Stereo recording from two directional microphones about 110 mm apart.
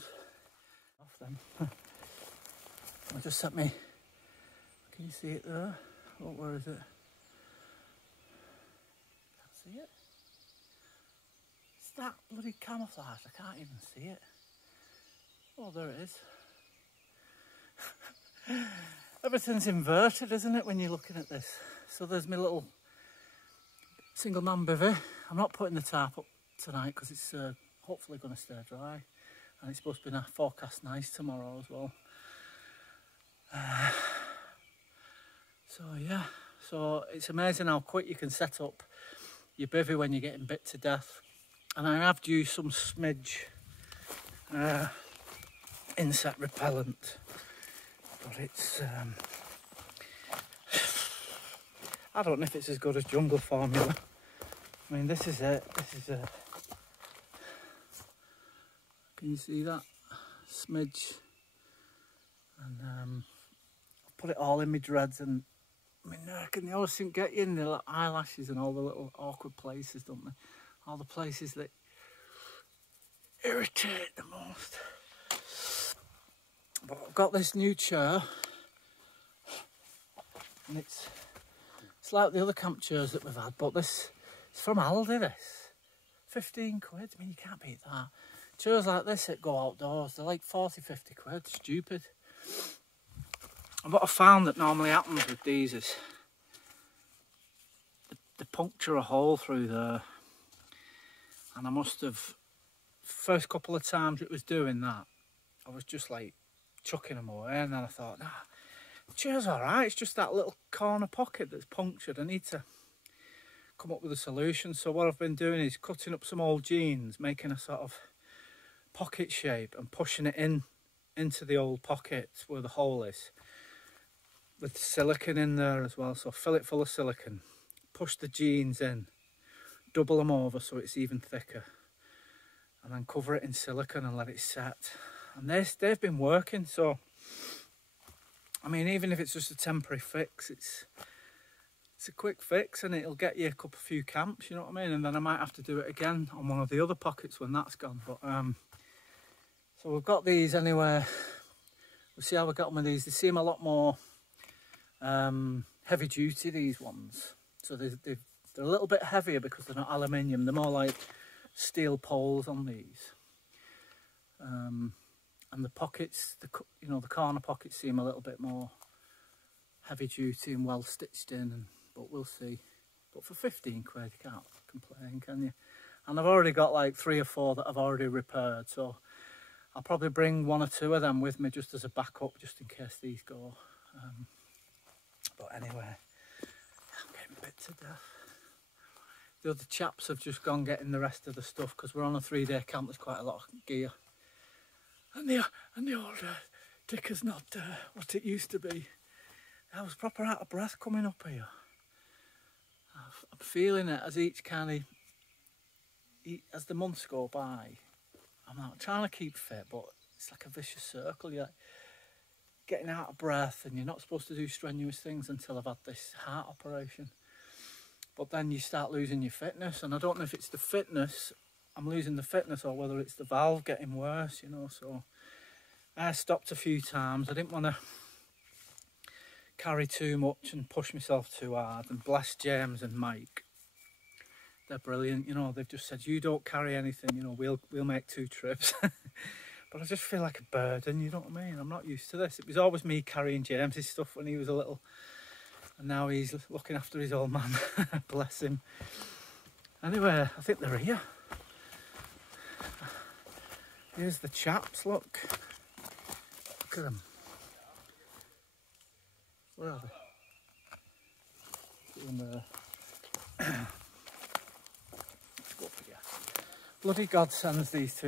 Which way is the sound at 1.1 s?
20° left (ahead or behind).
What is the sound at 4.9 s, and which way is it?
Speech, 25° left (ahead or behind).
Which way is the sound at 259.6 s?
40° left (ahead or behind).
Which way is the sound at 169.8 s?
20° left (ahead or behind).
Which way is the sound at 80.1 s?
10° left (ahead or behind).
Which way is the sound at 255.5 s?
10° left (ahead or behind).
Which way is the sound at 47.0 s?
15° left (ahead or behind).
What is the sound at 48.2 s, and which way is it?
Speech, 20° left (ahead or behind).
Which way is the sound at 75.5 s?
Centre (ahead or behind).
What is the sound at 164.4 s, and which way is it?
Speech, 25° left (ahead or behind).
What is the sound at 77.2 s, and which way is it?
Speech, 35° left (ahead or behind).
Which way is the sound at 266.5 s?
35° right (ahead or behind).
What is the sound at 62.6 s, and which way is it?
Speech, 25° left (ahead or behind).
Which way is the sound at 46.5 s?
5° right (ahead or behind).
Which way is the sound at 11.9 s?
20° left (ahead or behind).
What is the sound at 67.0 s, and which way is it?
Speech, 20° left (ahead or behind).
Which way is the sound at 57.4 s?
15° left (ahead or behind).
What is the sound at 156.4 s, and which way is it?
Speech, 25° left (ahead or behind).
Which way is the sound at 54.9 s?
15° left (ahead or behind).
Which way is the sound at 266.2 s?
5° left (ahead or behind).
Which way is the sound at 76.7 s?
15° left (ahead or behind).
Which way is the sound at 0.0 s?
30° left (ahead or behind).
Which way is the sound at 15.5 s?
20° left (ahead or behind).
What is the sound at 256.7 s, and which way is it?
Speech, 35° left (ahead or behind).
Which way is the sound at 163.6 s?
20° left (ahead or behind).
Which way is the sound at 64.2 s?
20° left (ahead or behind).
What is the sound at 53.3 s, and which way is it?
Speech, 10° left (ahead or behind).